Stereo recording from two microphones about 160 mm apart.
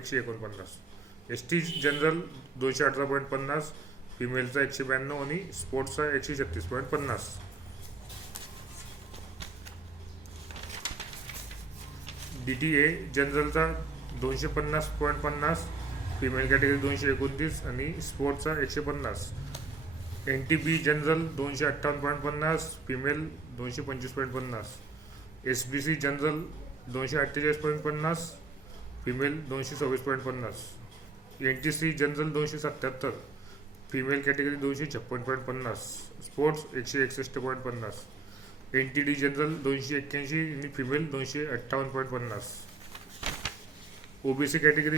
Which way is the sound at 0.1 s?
20° left (ahead or behind).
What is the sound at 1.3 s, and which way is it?
A man's voice, 20° left (ahead or behind).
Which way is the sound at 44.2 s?
20° left (ahead or behind).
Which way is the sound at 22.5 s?
20° left (ahead or behind).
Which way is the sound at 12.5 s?
20° left (ahead or behind).